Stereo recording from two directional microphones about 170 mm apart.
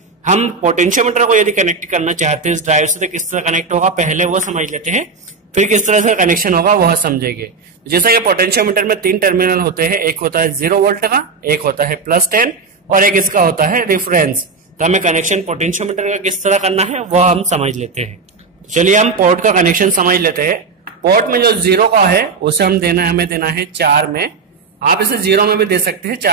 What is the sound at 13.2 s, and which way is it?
A man's voice, 50° right (ahead or behind).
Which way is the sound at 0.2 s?
45° right (ahead or behind).